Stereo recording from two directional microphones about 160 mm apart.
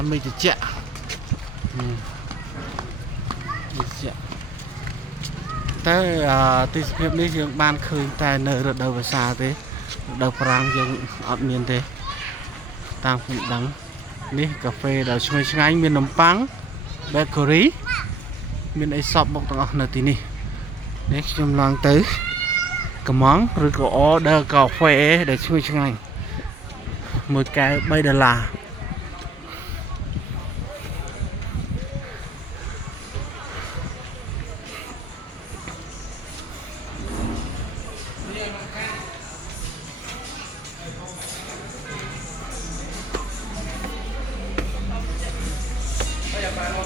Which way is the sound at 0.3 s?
30° right (ahead or behind).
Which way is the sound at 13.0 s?
15° right (ahead or behind).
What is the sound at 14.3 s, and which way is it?
Speech, 10° right (ahead or behind).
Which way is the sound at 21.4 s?
20° right (ahead or behind).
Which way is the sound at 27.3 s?
10° left (ahead or behind).